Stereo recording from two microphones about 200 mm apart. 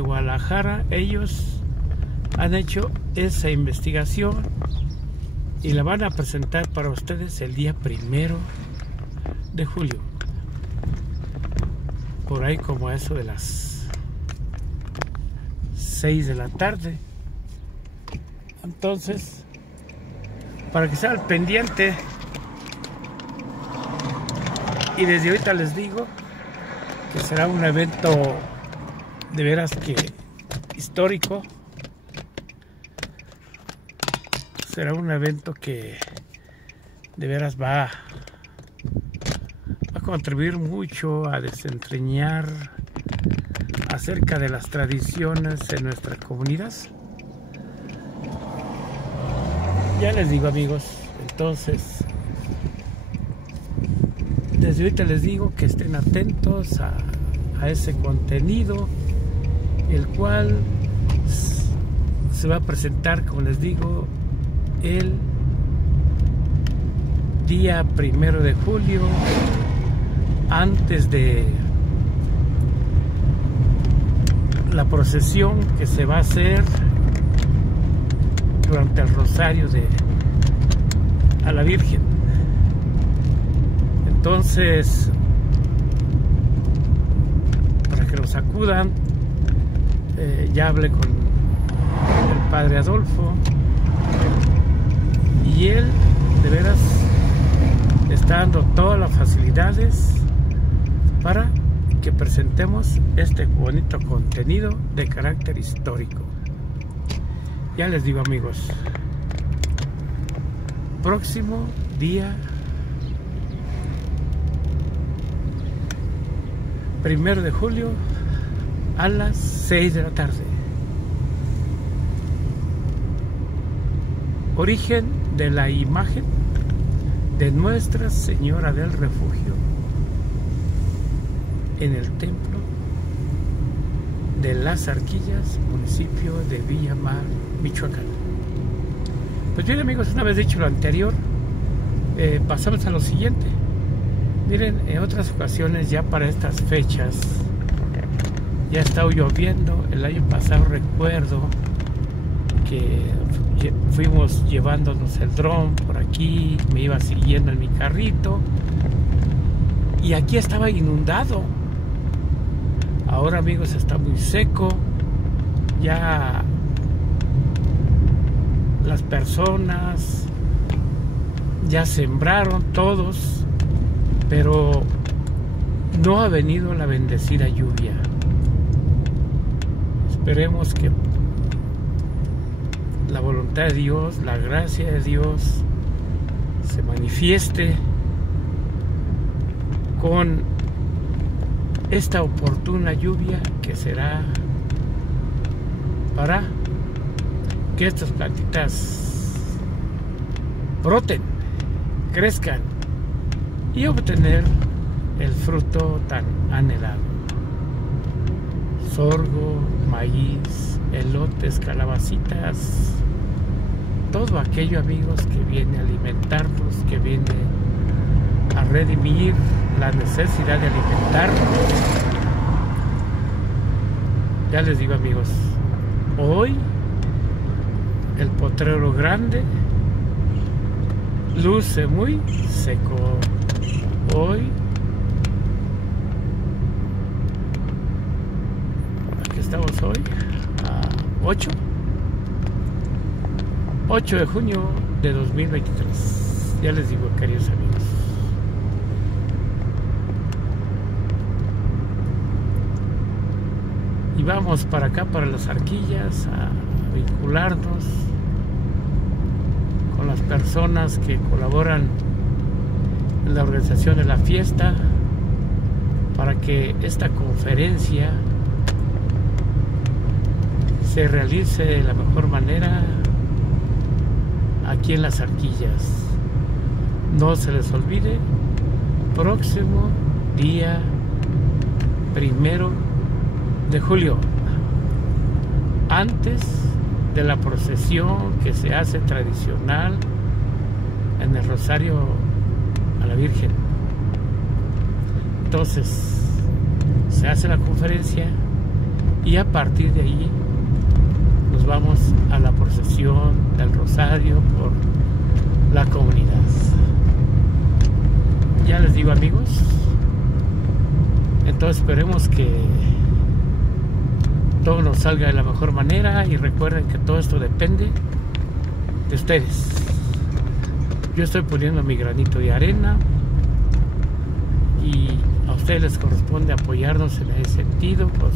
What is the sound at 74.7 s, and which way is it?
Speech, 15° right (ahead or behind).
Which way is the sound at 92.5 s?
15° right (ahead or behind).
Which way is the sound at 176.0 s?
25° right (ahead or behind).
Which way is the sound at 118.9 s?
15° right (ahead or behind).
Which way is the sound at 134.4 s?
15° right (ahead or behind).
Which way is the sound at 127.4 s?
15° right (ahead or behind).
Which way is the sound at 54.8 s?
20° right (ahead or behind).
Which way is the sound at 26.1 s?
65° left (ahead or behind).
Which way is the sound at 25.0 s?
15° right (ahead or behind).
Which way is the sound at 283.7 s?
25° right (ahead or behind).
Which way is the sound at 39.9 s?
Centre (ahead or behind).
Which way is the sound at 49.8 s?
60° left (ahead or behind).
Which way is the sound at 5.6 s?
30° right (ahead or behind).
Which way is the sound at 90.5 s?
15° right (ahead or behind).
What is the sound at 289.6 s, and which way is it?
Speech, 25° right (ahead or behind).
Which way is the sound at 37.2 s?
Centre (ahead or behind).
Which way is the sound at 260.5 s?
25° right (ahead or behind).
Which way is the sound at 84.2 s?
15° right (ahead or behind).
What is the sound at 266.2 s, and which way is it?
Speech, 25° right (ahead or behind).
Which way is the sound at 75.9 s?
25° right (ahead or behind).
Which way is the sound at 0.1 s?
30° right (ahead or behind).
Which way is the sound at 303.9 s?
30° right (ahead or behind).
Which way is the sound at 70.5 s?
20° right (ahead or behind).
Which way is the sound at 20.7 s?
20° right (ahead or behind).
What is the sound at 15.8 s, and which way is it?
Speech, 20° right (ahead or behind).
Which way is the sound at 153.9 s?
30° right (ahead or behind).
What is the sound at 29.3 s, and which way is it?
Speech, 5° right (ahead or behind).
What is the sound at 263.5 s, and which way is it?
Speech, 25° right (ahead or behind).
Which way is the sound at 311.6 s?
30° right (ahead or behind).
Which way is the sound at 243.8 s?
25° right (ahead or behind).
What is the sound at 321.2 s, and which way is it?
Speech, 25° right (ahead or behind).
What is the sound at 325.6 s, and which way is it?
Speech, 25° right (ahead or behind).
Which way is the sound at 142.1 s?
15° right (ahead or behind).